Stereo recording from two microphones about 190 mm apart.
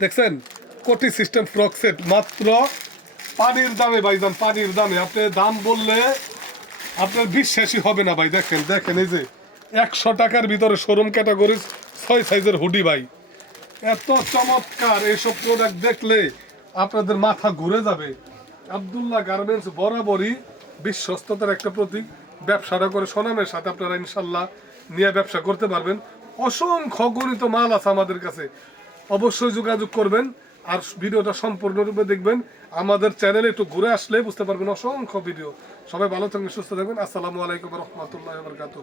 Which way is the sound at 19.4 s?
10° left (ahead or behind).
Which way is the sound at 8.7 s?
15° left (ahead or behind).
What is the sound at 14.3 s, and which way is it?
Speech, 60° left (ahead or behind).